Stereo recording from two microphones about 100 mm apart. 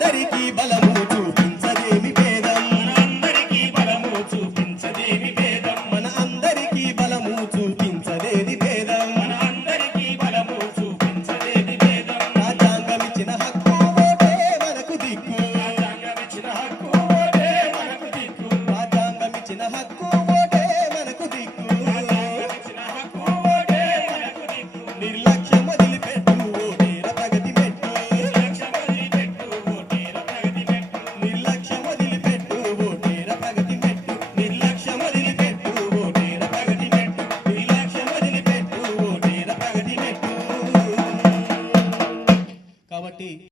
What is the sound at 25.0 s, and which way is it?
Music, 35° left (ahead or behind).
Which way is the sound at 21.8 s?
35° left (ahead or behind).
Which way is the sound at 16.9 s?
35° left (ahead or behind).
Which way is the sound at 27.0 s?
35° left (ahead or behind).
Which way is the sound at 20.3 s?
30° left (ahead or behind).